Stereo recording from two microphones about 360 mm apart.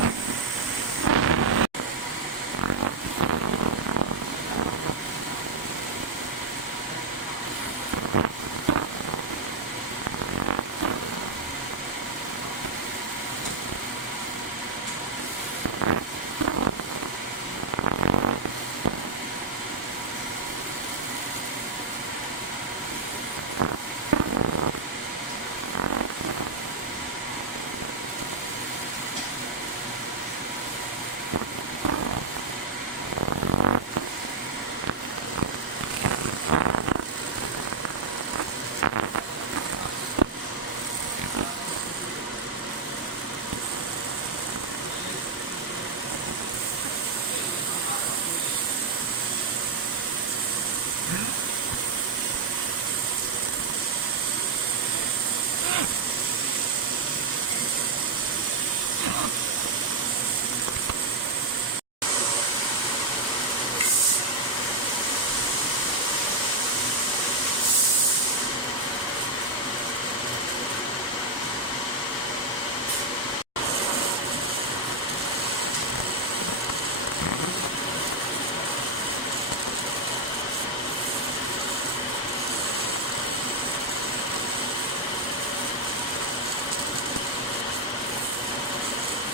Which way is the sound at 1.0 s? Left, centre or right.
Right.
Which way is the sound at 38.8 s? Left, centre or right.
Right.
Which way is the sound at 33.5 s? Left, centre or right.
Right.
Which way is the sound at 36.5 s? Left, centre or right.
Right.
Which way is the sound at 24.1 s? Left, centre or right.
Right.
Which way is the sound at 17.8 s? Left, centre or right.
Right.